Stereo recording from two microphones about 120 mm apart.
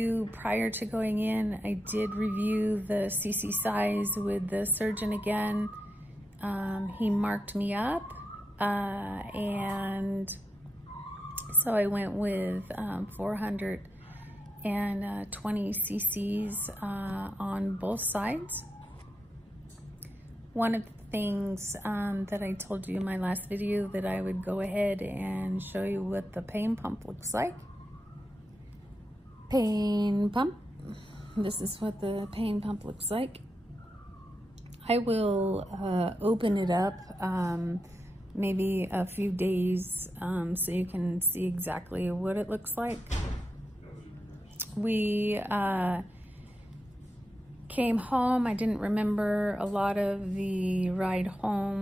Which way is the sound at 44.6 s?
15° right (ahead or behind).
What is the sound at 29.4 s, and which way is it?
A woman's voice, 35° right (ahead or behind).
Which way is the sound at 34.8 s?
60° right (ahead or behind).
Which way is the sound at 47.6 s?
15° right (ahead or behind).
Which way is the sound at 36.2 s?
45° right (ahead or behind).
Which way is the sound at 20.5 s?
15° right (ahead or behind).